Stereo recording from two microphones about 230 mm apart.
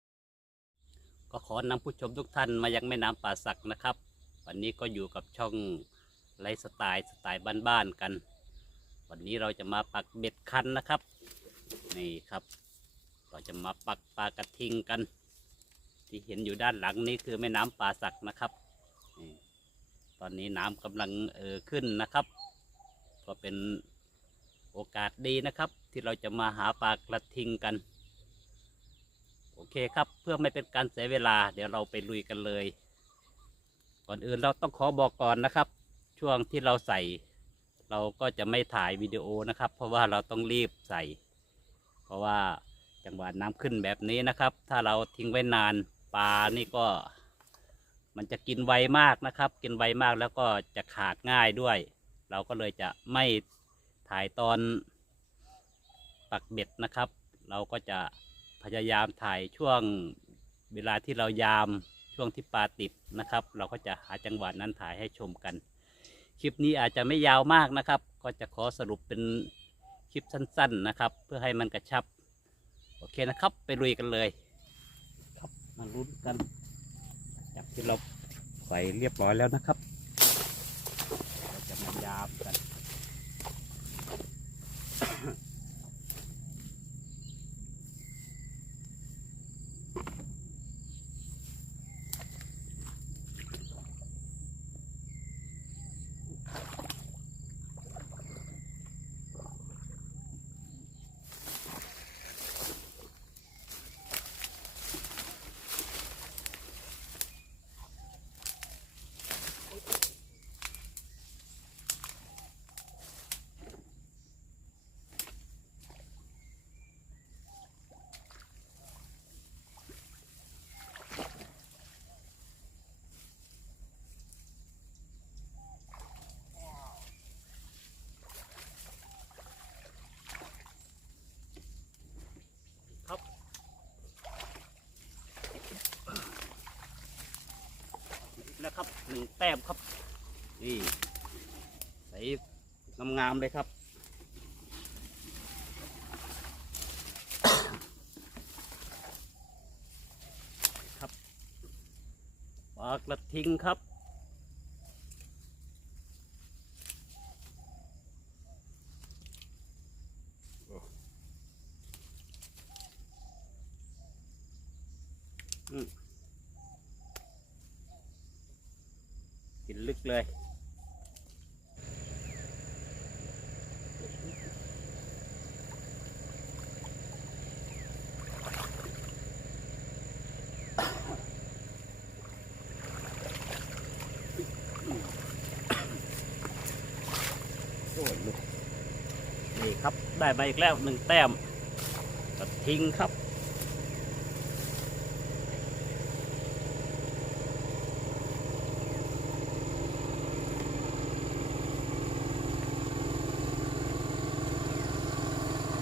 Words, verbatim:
ก็ขอนำผู้ชมทุกท่านมายังแม่น้ำป่าสักนะครับวันนี้ก็อยู่กับช่องไลฟ์สไตล์สไตล์บ้านๆกันวันนี้เราจะมาปักเบ็ดคันนะครับนี่ครับเราจะมาปักปลากระทิงกันที่เห็นอยู่ด้านหลังนี้คือแม่น้ำป่าสักนะครับตอนนี้น้ำกำลังเอ่อขึ้นนะครับก็เป็นโอกาสดีนะครับที่เราจะมาหาปลากระทิงกันโอเคครับเพื่อไม่เป็นการเสียเวลาเดี๋ยวเราไปลุยกันเลยก่อนอื่นเราต้องขอบอกก่อนนะครับช่วงที่เราใส่เราก็จะไม่ถ่ายวิดีโอนะครับเพราะว่าเราต้องรีบใส่เพราะว่าจังหวะน้ำขึ้นแบบนี้นะครับถ้าเราทิ้งไว้นานปลานี่ก็มันจะกินไวมากนะครับกินไวมากแล้วก็จะขาดง่ายด้วยเราก็เลยจะไม่ถ่ายตอนปักเบ็ดนะครับเราก็จะพยายามถ่ายช่วงเวลาที่เรายามช่วงที่ปลาติดนะครับเราก็จะหาจังหวะนั้นถ่ายให้ชมกันคลิปนี้อาจจะไม่ยาวมากนะครับก็จะขอสรุปเป็นคลิปสั้นๆนะครับเพื่อให้มันกระชับโอเคนะครับไปลุยกันเลยครับมาลุ้นกันจากที่เราใส่เรียบร้อยแล้วนะครับเราจะมายามกันแล้วครับหนึ่งแต้มครับนี่ใส่งามๆเลยครับครับปลากระทิงครับอืมกินลึกเลยโอ้ลูกนี่ครับได้มาอีกแล้วหนึ่งแต้มกระทิงครับ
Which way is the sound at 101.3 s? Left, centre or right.
Centre.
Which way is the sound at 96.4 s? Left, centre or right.
Centre.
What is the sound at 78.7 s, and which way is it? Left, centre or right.
Speech, left.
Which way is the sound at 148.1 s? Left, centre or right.
Centre.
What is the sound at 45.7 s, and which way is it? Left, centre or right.
Speech, centre.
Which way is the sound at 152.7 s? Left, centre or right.
Centre.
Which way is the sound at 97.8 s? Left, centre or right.
Centre.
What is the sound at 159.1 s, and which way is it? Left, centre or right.
Biting, centre.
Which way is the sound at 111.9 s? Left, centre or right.
Centre.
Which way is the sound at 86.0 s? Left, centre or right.
Centre.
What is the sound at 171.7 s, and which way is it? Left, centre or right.
Vehicle, right.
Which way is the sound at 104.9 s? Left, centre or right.
Centre.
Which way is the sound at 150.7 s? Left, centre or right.
Centre.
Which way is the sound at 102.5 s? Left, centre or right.
Centre.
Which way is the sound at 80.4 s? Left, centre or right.
Centre.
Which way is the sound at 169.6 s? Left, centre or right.
Centre.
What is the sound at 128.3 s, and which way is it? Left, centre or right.
Boat, centre.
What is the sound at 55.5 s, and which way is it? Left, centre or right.
Bird, centre.